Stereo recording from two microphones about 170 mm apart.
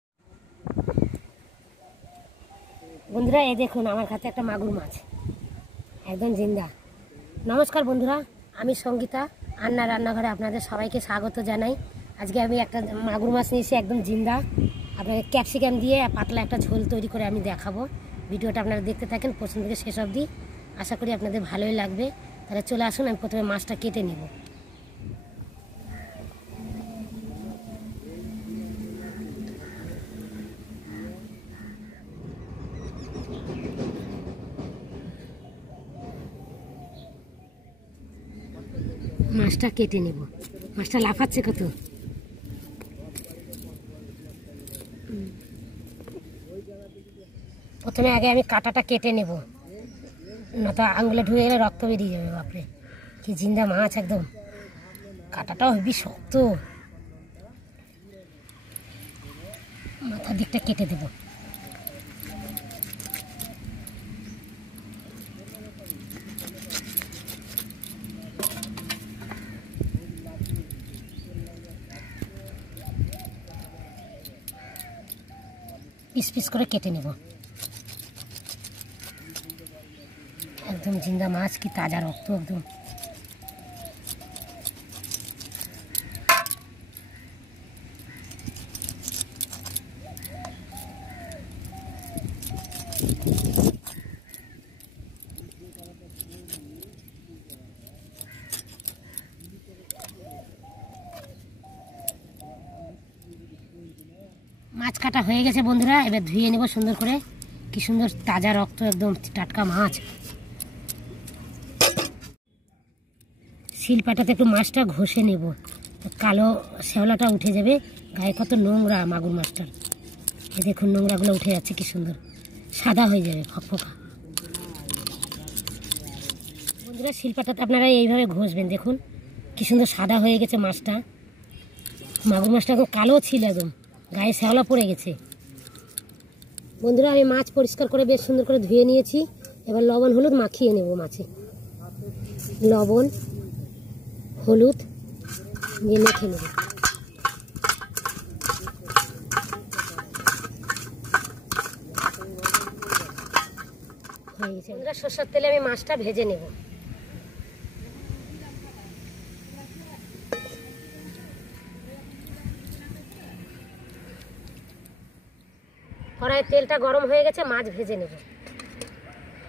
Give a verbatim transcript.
বন্ধুরা এই দেখুন আমার কাছে একটা মাগুর মাছ একদম জিন্দা। নমস্কার বন্ধুরা, আমি সঙ্গীতা আন্না রান্নাঘরে আপনাদের সবাইকে স্বাগত জানাই। আজকে আমি একটা মাগুর মাছ নিয়েছি একদম জিন্দা, আপনাদের ক্যাপসিকাম দিয়ে পাতলা একটা ঝোল তৈরি করে আমি দেখাবো। ভিডিওটা আপনারা দেখতে থাকেন প্রথম থেকে শেষ অবধি, আশা করি আপনাদের ভালোই লাগবে। তাহলে চলে আসুন, আমি প্রথমে মাছটা কেটে নিব। মাছটা কেটে নেব। মাছটা লাফাচ্ছে কত। প্রথমে আগে আমি কাঁটাটা কেটে নেব, না তো আঙুলে ঢুকে গেলে রক্ত বেরিয়ে যাবে। বাপরে কি জিন্দা মাছ, একদম কাঁটাটাও হেবি শক্ত। মাথার দিকটা কেটে দেব। পিস পিস করে কেটে নেব। একদম জিন্দা মাছ, কি তাজা রক্ত একদম। মাছ কাটা হয়ে গেছে বন্ধুরা, এবার ধুয়ে নেব সুন্দর করে। কি সুন্দর তাজা রক্ত, একদম টাটকা মাছ। শিলপাটাতে একটু মাছটা ঘষে নেব, কালো শ্যাওলাটা উঠে যাবে। গায়ে কত নোংরা মাগুর মাছটার, এই দেখুন নোংরাগুলো উঠে যাচ্ছে, কি সুন্দর সাদা হয়ে যাবে ফকফকা। বন্ধুরা শিলপাটাতে আপনারা এইভাবে ঘষবেন, দেখুন কি সুন্দর সাদা হয়ে গেছে মাছটা। মাগুর মাছটা একদম কালো ছিল, একদম গায়ে শ্যাওলা পড়ে গেছে। বন্ধুরা আমি মাছ পরিষ্কার করে বেশ সুন্দর করে ধুয়ে নিয়েছি। এবার লবণ হলুদ মাখিয়ে নেব মাছে। লবণ হলুদ দিয়ে মেখে নেব। হয়ে গেছে বন্ধুরা, সরষের তেলে আমি মাছটা ভেজে নেব। কড়াইয়ের তেলটা গরম হয়ে গেছে, মাছ ভেজে নেব।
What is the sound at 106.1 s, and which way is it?
Speech, 65° left (ahead or behind).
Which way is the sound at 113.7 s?
40° right (ahead or behind).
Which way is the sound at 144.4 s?
20° left (ahead or behind).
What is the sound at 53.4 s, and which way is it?
A woman's voice, 20° right (ahead or behind).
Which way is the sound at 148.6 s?
5° left (ahead or behind).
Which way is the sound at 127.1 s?
45° right (ahead or behind).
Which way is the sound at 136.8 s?
25° left (ahead or behind).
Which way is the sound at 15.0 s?
25° right (ahead or behind).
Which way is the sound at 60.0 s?
25° right (ahead or behind).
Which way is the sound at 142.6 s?
20° left (ahead or behind).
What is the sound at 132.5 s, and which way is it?
Speech, 35° right (ahead or behind).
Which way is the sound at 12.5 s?
20° right (ahead or behind).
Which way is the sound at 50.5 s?
20° right (ahead or behind).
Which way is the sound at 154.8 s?
20° right (ahead or behind).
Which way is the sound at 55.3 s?
20° right (ahead or behind).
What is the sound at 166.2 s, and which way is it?
Speech, 15° right (ahead or behind).